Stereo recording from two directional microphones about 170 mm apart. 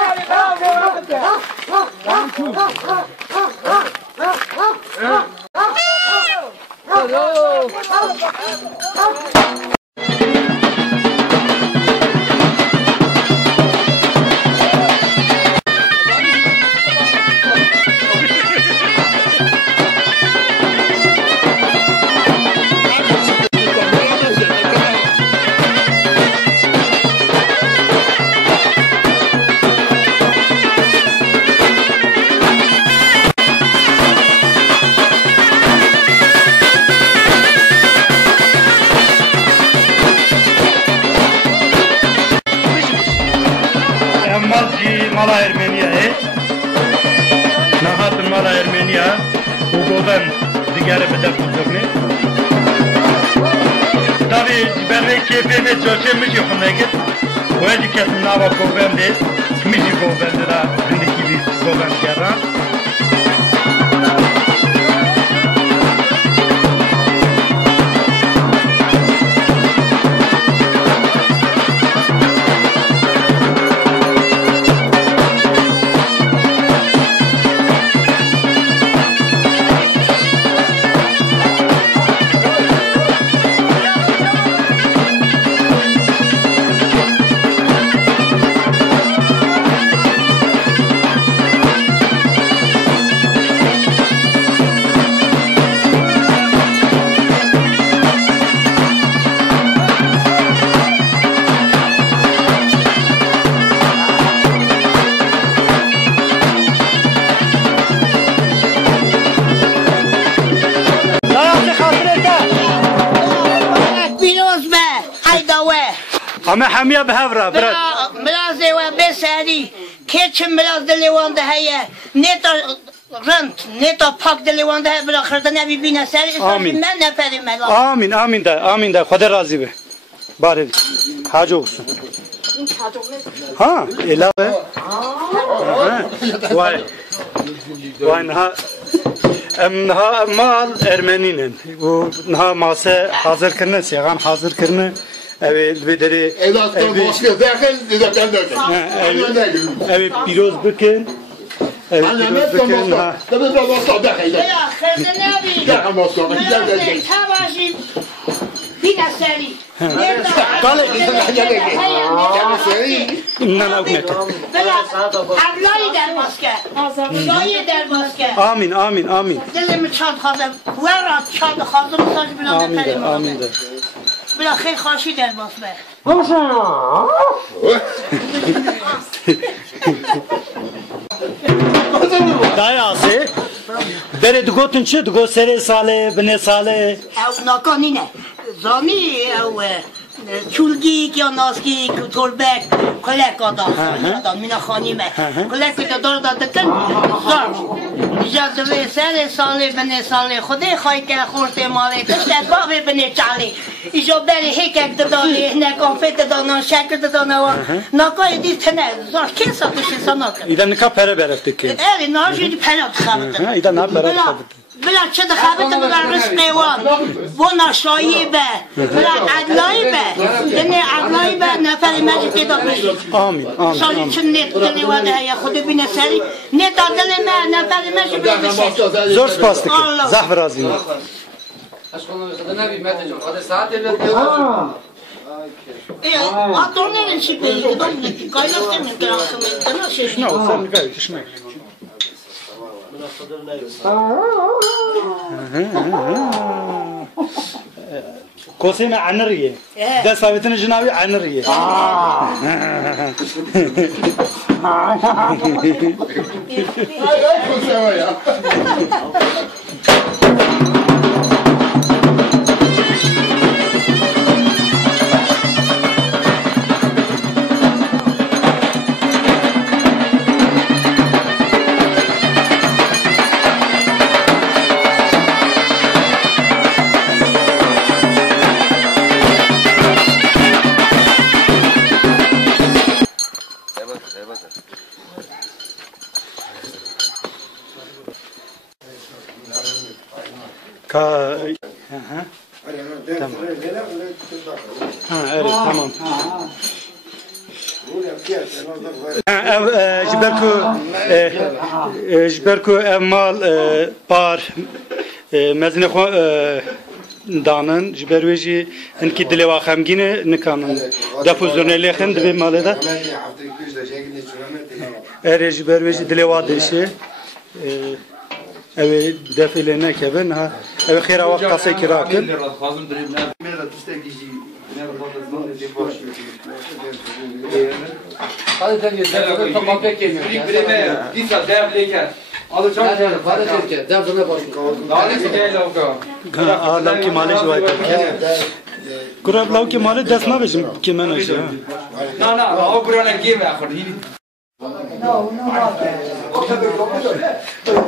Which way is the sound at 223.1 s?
25° left (ahead or behind).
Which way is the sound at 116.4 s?
5° left (ahead or behind).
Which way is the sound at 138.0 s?
10° left (ahead or behind).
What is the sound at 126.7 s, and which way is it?
A man's voice, 5° right (ahead or behind).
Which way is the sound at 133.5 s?
15° left (ahead or behind).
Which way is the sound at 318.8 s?
15° left (ahead or behind).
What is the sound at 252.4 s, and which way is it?
Speech, 35° left (ahead or behind).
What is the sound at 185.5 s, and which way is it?
Speech, 35° left (ahead or behind).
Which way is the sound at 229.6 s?
10° left (ahead or behind).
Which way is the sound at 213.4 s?
20° left (ahead or behind).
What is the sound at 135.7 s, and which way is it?
A man's voice, 5° left (ahead or behind).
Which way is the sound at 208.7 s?
5° right (ahead or behind).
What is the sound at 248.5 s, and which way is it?
Speech, 40° left (ahead or behind).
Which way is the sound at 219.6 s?
5° left (ahead or behind).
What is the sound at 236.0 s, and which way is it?
Speech, 30° left (ahead or behind).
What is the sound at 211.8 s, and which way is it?
A woman's voice, centre (ahead or behind).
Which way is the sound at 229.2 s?
20° left (ahead or behind).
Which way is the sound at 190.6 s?
5° left (ahead or behind).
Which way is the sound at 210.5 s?
30° left (ahead or behind).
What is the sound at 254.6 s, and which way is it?
Speech, 5° right (ahead or behind).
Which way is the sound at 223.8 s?
5° left (ahead or behind).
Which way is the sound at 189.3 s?
15° left (ahead or behind).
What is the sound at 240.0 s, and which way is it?
Speech, 10° left (ahead or behind).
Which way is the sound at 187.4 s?
20° left (ahead or behind).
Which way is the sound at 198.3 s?
5° right (ahead or behind).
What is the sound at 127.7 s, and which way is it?
A man's voice, 15° left (ahead or behind).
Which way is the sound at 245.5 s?
25° left (ahead or behind).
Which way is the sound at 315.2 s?
15° left (ahead or behind).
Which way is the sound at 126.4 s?
15° left (ahead or behind).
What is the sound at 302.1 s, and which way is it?
A man's voice, 10° left (ahead or behind).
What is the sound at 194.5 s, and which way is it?
A man's voice, centre (ahead or behind).